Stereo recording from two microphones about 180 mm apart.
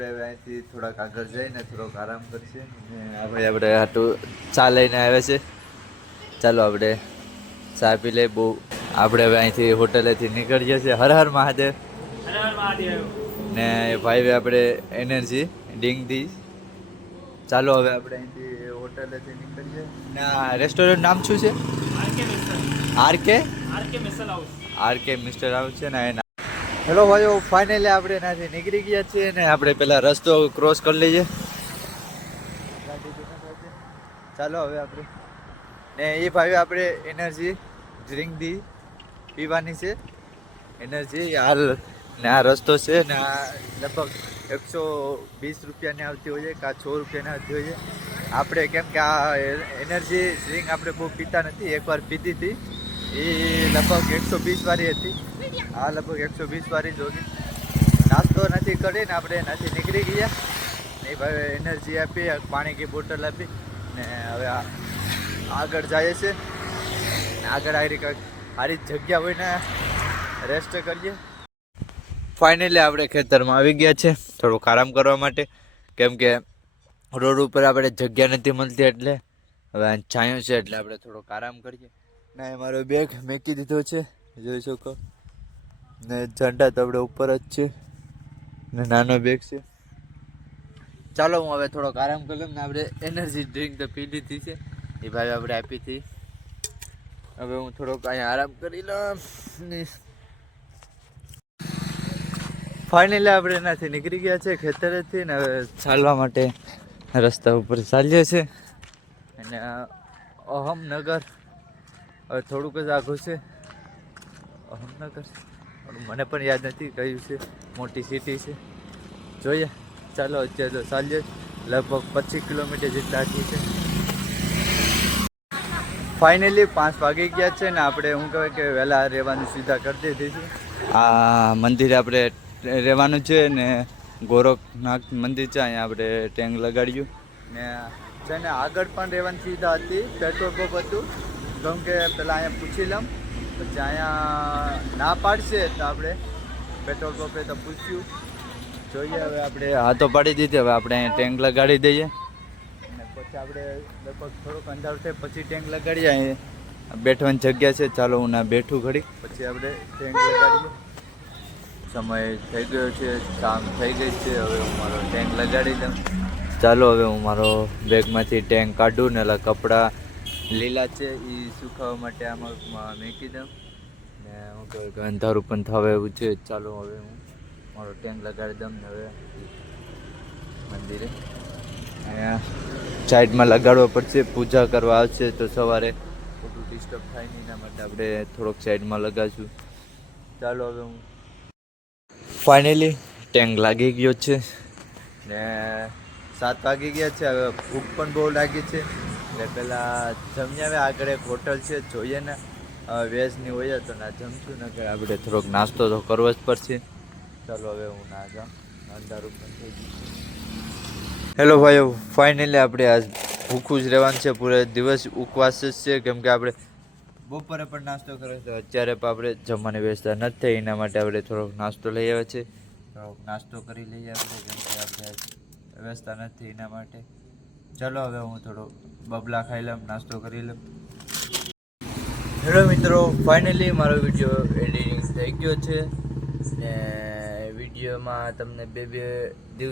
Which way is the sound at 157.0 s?
5° left (ahead or behind).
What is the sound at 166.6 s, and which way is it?
Speech, 10° left (ahead or behind).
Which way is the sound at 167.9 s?
20° left (ahead or behind).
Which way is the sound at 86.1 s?
15° right (ahead or behind).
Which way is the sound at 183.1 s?
10° left (ahead or behind).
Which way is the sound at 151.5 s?
35° left (ahead or behind).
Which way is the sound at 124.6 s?
55° right (ahead or behind).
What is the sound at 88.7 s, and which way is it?
Speech, 25° right (ahead or behind).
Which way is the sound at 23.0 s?
25° left (ahead or behind).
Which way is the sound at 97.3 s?
10° right (ahead or behind).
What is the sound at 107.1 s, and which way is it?
Speech, 50° left (ahead or behind).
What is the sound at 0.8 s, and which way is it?
A man's voice, 15° right (ahead or behind).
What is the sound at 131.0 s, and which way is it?
Speech, 45° left (ahead or behind).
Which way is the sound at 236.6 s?
20° right (ahead or behind).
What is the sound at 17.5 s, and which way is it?
Speech, 15° left (ahead or behind).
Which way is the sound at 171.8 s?
Centre (ahead or behind).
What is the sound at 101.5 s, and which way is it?
Vehicle, 65° left (ahead or behind).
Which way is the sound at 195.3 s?
15° right (ahead or behind).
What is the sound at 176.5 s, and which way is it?
Speech, 20° right (ahead or behind).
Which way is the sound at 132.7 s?
15° left (ahead or behind).